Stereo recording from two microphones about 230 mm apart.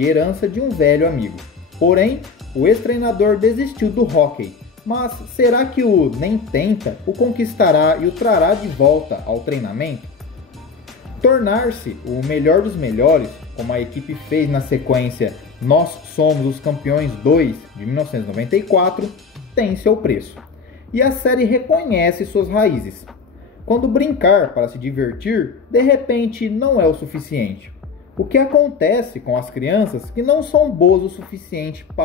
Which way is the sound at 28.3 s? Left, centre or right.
Left.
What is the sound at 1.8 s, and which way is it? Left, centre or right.
Speech, left.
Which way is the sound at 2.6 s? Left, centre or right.
Left.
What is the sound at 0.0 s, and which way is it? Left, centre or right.
Speech, left.